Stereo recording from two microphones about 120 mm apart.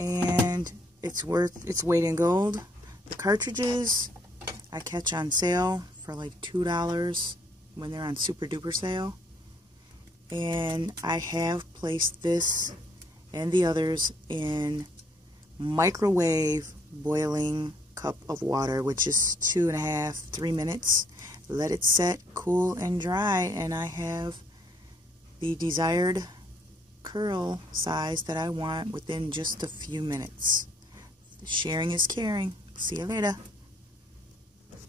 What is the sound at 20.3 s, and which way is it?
Speech, 35° right (ahead or behind).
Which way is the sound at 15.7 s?
25° right (ahead or behind).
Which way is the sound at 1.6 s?
25° right (ahead or behind).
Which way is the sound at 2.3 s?
40° right (ahead or behind).